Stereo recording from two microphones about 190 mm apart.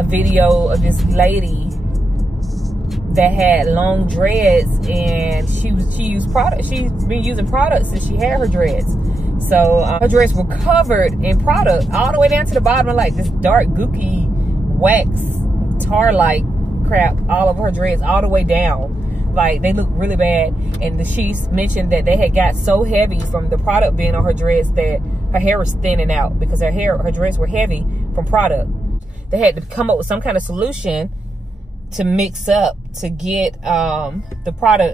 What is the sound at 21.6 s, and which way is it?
Speech, 40° right (ahead or behind).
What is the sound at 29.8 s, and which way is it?
Speech, 5° right (ahead or behind).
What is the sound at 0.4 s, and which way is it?
Speech, centre (ahead or behind).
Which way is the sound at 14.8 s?
10° right (ahead or behind).